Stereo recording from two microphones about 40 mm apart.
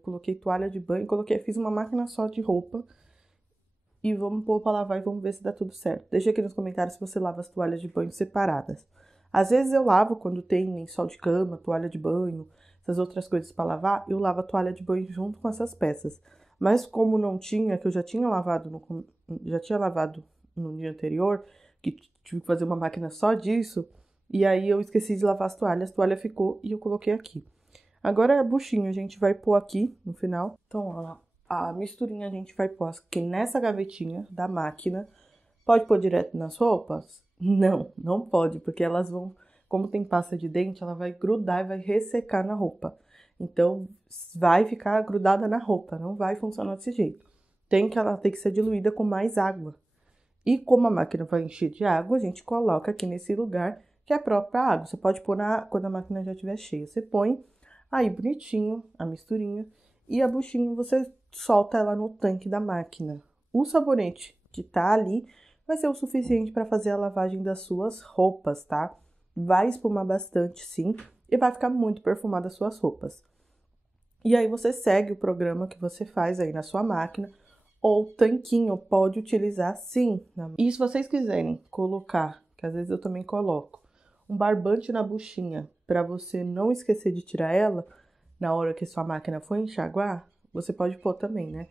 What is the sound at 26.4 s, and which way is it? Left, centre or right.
Speech, centre.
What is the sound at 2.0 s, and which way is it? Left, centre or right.
Speech, centre.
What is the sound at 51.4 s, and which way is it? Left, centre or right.
Speech, right.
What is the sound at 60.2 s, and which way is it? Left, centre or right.
Speech, left.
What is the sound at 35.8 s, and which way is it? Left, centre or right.
Speech, centre.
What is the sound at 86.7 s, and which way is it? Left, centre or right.
Speech, centre.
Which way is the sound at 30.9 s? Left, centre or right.
Left.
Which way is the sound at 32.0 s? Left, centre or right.
Left.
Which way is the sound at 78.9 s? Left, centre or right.
Centre.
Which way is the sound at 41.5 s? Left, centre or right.
Centre.